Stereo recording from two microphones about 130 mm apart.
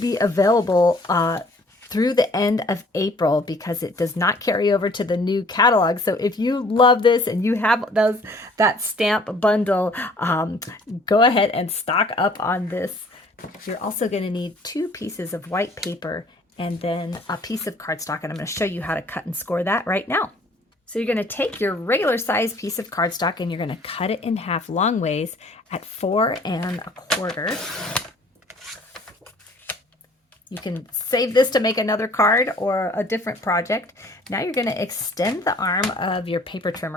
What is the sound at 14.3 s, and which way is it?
Speech, 35° left (ahead or behind).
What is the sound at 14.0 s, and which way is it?
Speech, 60° left (ahead or behind).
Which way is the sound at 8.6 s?
25° right (ahead or behind).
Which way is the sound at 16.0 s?
30° left (ahead or behind).